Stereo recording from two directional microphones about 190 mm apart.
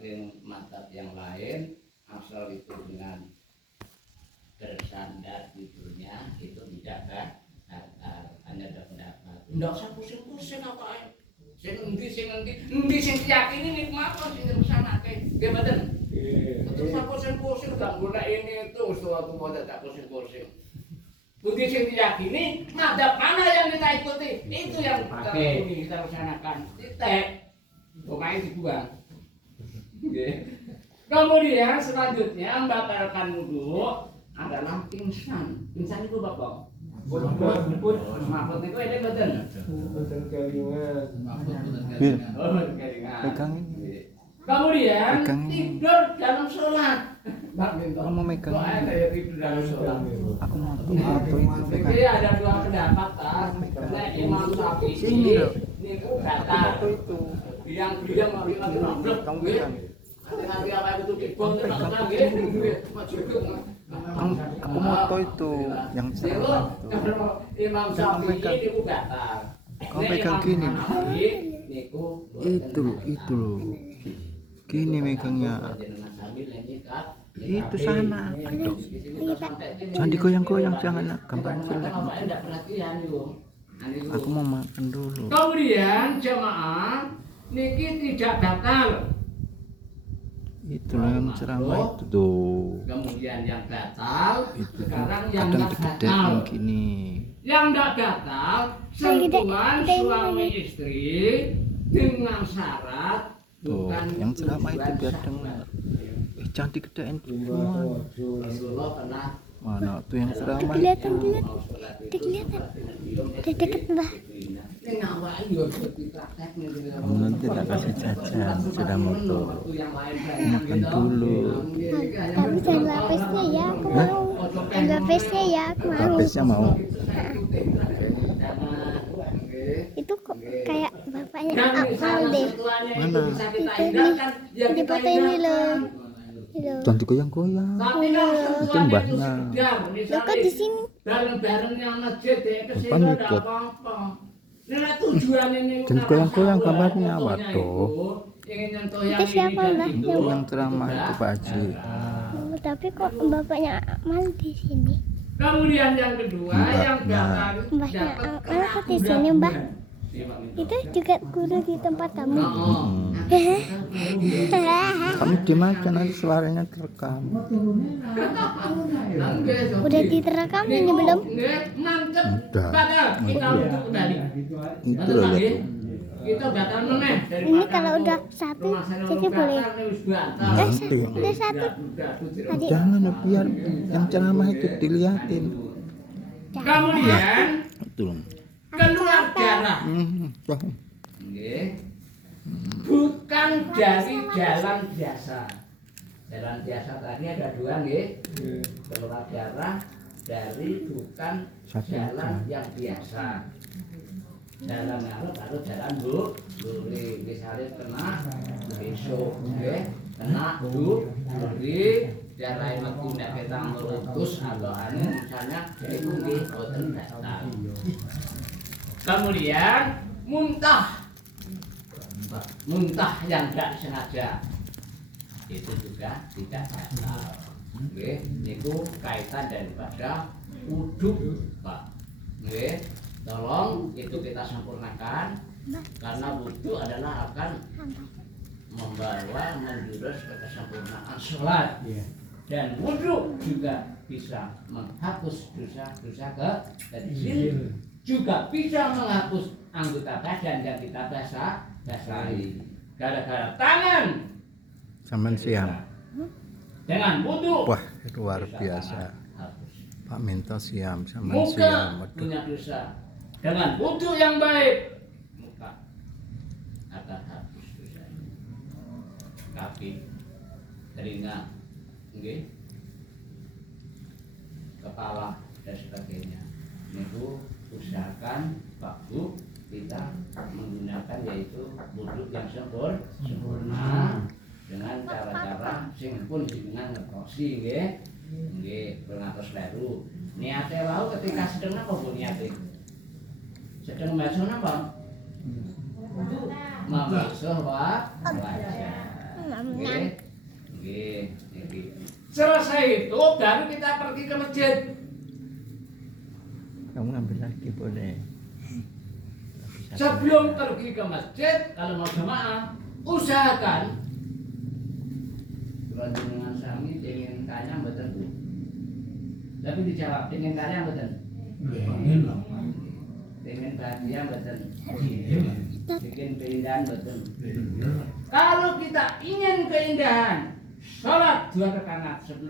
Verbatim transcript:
madhab yang lain asal itu dengan bersandar tidurnya itu tidak batal, hanya ada pendapat. Ndak usah pusing-pusing apa sing endi sing endi endi sing diyakini nikmat kok sing ngrusakake. Nggih mboten? Nggih. Terus pusing-pusing gak golek ini itu suatu modal tak pusing-pusing. Budi sing diyakini madhab mana yang kita ikuti itu yang kita laksanakan. Titik. Pokoknya dibuang. Nggih. Kemudian selanjutnya membatalkan wudu adalah pingsan. Pingsan itu apa? Put put put. Maput itu ada mboten? Mboten kelingan. Maput mboten kelingan. Oh, kelingan. Pegang. Kemudian pegang. Tidur dalam sholat. Kalau mau megang. Kok ada ya tidur dalam sholat? Aku mau atur itu. Jadi ada dua pendapat kan. Nek Imam Syafi'i niku batal itu. Biang-biang mau ngambil ngambil. Nanti apa itu dibon tenang nggih. Aku moto itu yang salah itu. Imam Syafi'i niku batal. Kau pegang gini. Itu itu loh. Gini megangnya. Itu sana. Aduh. Jangan digoyang-goyang, jangan gambar jelek. Aku mau makan dulu. Kemudian jemaah niki tidak batal. Itu yang ceramah itu tuh. Kemudian yang batal itu sekarang yang enggak batal gini. Yang enggak batal sentuhan suami istri dengan syarat tuh, bukan yang ceramah itu biar dengar. Eh jangan digedein semua. Rasulullah pernah mana tuh yang ceramah? Kelihatan kelihatan. Kelihatan. Deket Mbah. Nanti tak kasih jajan, sudah moto makan dulu. Tapi jangan lapisnya ya, aku mau. Jangan lapisnya ya, aku mau. Lapisnya mau. Itu kok kayak bapaknya Akmal deh. Mana? Itu nih, di foto ini loh. Jangan digoyang-goyang. Itu mbahnya. Lo kan di sini. Bareng-barengnya masjid ya, kesini ada apa-apa. Nah, tujuan ini dan goyang-goyang gambarnya waduh. Itu siapa Mbak? Itu yang ceramah itu Pak Haji. Oh, tapi kok bapaknya Akmal di sini? Kemudian yang kedua Mbak, yang batal Mbahnya Akmal kok di sini Mbak? Itu juga guru di tempat kamu. Hmm. Kamu diam aja nanti suaranya terekam. Udah diterekam ini belum? Udah. Itu loh itu. Ini kalau udah satu jadi boleh. Udah, udah satu. Jangan biar yang ceramah itu dilihatin. Kemudian keluar darah. Nggih. Bukan dari jalan biasa. Jalan biasa tadi ada dua nggih. Keluar darah dari bukan jalan yang biasa. Jalan ngarep atau jalan bu, buri misalnya kena besok, nggih. Kena bu, buri jarai metu nek ketang meletus atau anu misalnya iku nggih boten datang. Kemudian muntah. Muntah yang tidak sengaja. Itu juga tidak batal. Nggih, niku kaitan daripada uduk, Pak. Nggih, tolong itu kita sempurnakan karena wudu adalah akan membawa menjurus ke kesempurnaan sholat. Dan wudu juga bisa menghapus dosa-dosa kecil, juga bisa menghapus anggota badan yang kita basah basahi. Gara-gara tangan sampean siang dengan wudu. Wah, luar biasa. Pak Minto siam sampean siam. Muka punya dosa. Dengan wudu yang baik, muka akan hapus dosa ini. Kaki, telinga, nggih, kepala dan sebagainya. Itu usahakan Pak Bu kita menggunakan yaitu wudu yang sempurna dengan cara-cara sing pun dengan ngeprosi nggih. Nggih, pengatos leru. Niate wau ketika sedeng napa Bu niate? Sedeng basuh napa? Membasuh wajah. Nggih. Nggih, nggih. Selesai itu baru kita pergi ke masjid. Kamu ngambil lagi boleh. Sebelum pergi ke masjid, kalau mau jemaah, usahakan dengan sami ingin kaya mboten Bu. Tapi dijawab ingin kaya mboten? Ingin lah. Ingin bahagia mboten? Bikin keindahan mboten? Kalau kita ingin keindahan, sholat dua rakaat sebelum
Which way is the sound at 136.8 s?
20° left (ahead or behind).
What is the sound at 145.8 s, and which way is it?
Speech, 10° left (ahead or behind).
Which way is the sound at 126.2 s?
20° left (ahead or behind).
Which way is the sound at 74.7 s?
Centre (ahead or behind).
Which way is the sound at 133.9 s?
Centre (ahead or behind).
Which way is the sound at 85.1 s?
5° left (ahead or behind).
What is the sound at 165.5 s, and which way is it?
Speech, 25° left (ahead or behind).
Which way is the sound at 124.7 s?
Centre (ahead or behind).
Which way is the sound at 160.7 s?
Centre (ahead or behind).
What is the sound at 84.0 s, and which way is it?
Speech, 15° left (ahead or behind).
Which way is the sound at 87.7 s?
5° left (ahead or behind).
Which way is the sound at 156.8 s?
15° left (ahead or behind).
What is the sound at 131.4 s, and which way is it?
A child's voice, centre (ahead or behind).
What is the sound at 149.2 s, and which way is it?
A child's voice, 10° right (ahead or behind).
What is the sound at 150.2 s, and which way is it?
Speech, 5° left (ahead or behind).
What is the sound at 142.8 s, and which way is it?
Speech, 30° left (ahead or behind).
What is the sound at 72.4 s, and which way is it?
Speech, 10° left (ahead or behind).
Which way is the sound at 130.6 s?
5° left (ahead or behind).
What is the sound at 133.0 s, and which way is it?
Speech, 20° left (ahead or behind).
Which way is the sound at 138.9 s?
15° left (ahead or behind).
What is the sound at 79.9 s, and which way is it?
Speech, 15° left (ahead or behind).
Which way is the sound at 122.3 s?
15° right (ahead or behind).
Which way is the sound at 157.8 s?
5° right (ahead or behind).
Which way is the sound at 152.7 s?
10° right (ahead or behind).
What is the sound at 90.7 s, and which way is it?
Speech, 5° left (ahead or behind).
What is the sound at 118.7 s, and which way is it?
A man's voice, 15° left (ahead or behind).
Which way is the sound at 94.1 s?
10° right (ahead or behind).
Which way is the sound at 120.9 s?
20° left (ahead or behind).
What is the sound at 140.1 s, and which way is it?
A child's voice, centre (ahead or behind).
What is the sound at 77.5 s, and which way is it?
Speech, centre (ahead or behind).